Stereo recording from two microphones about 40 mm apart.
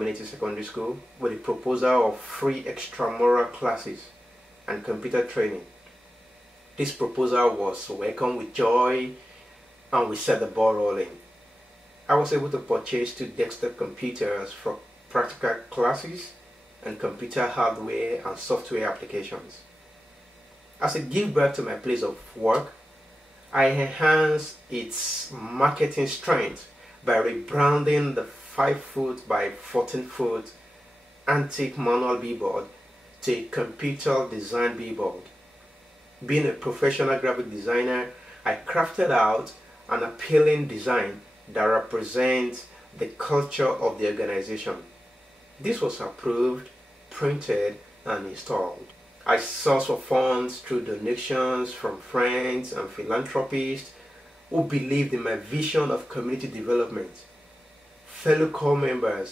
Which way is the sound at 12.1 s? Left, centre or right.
Centre.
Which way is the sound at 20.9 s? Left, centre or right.
Centre.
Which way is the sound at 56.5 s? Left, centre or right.
Right.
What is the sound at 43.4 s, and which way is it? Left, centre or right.
Speech, right.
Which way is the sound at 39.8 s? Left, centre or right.
Centre.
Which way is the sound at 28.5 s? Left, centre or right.
Centre.